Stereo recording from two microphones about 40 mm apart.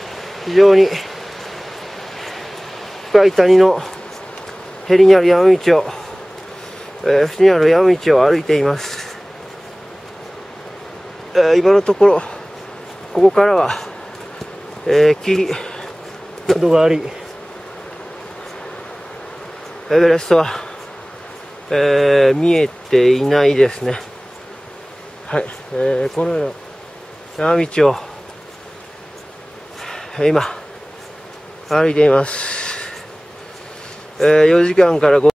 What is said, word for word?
非常に深い谷のへりにある山道を、えー、縁にある山道を歩いています。えー、今のところここからは、えー、霧などがあり、エベレストは、えー、見えていないですね。はい、えー、このような山道を今歩いています。えー、よじかんからご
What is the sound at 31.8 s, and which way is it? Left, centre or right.
Speech, left.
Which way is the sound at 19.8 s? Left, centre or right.
Centre.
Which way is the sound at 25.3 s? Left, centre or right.
Left.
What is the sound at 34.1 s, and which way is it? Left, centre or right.
Speech, centre.